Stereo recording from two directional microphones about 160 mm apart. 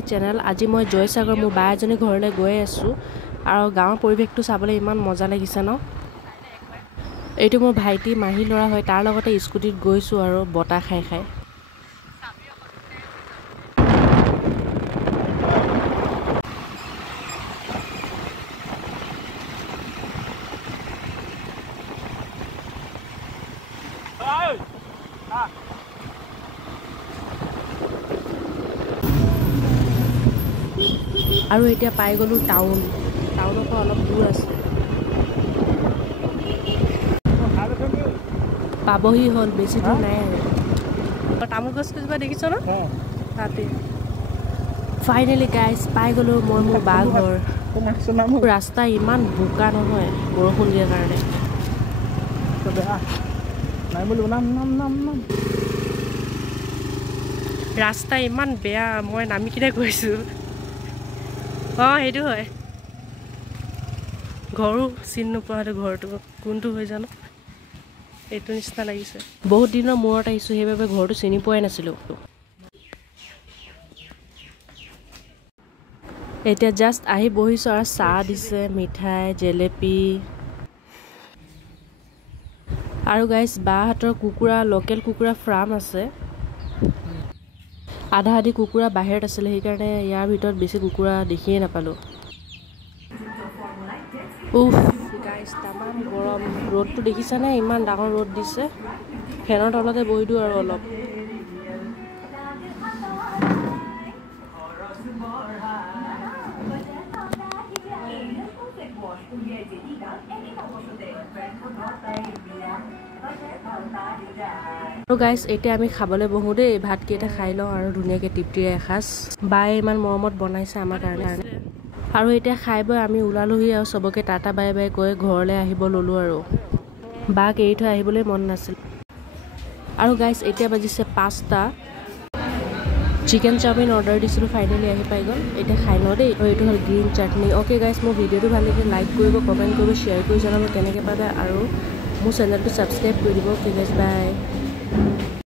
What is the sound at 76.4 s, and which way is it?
Speech, 70° left (ahead or behind).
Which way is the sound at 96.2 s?
45° left (ahead or behind).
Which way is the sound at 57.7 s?
Centre (ahead or behind).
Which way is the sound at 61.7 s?
Centre (ahead or behind).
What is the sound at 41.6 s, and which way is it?
Speech, centre (ahead or behind).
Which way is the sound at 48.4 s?
55° left (ahead or behind).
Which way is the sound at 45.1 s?
70° left (ahead or behind).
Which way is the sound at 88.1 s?
55° left (ahead or behind).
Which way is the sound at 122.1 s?
50° left (ahead or behind).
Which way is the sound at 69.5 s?
50° left (ahead or behind).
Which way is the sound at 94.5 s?
65° left (ahead or behind).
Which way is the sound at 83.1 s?
60° left (ahead or behind).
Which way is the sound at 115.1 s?
30° left (ahead or behind).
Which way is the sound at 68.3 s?
5° left (ahead or behind).